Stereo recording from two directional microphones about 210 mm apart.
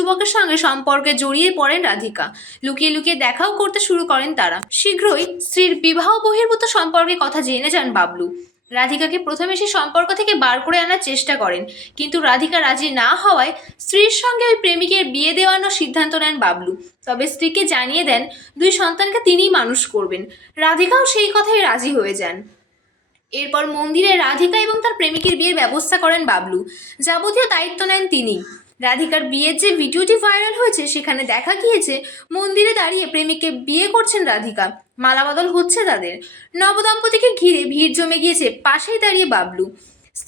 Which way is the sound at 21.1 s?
55° right (ahead or behind).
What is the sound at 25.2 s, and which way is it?
A woman's voice, 10° left (ahead or behind).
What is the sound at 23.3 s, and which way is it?
A woman's voice, 55° right (ahead or behind).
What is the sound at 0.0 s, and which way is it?
A woman's voice, 5° left (ahead or behind).